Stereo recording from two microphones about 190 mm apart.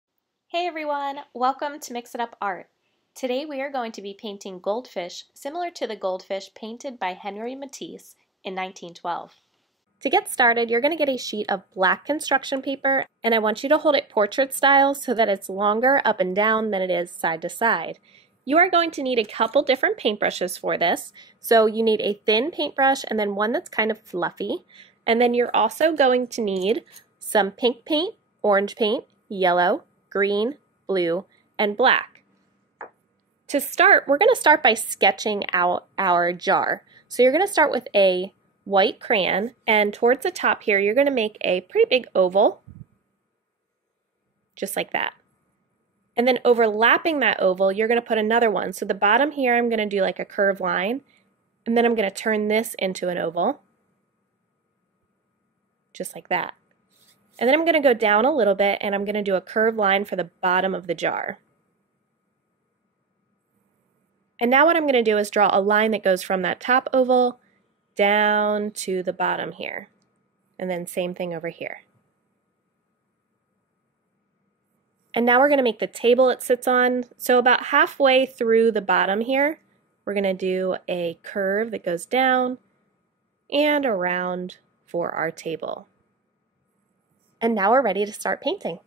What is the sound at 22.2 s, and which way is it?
Speech, 20° right (ahead or behind).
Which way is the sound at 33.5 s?
35° right (ahead or behind).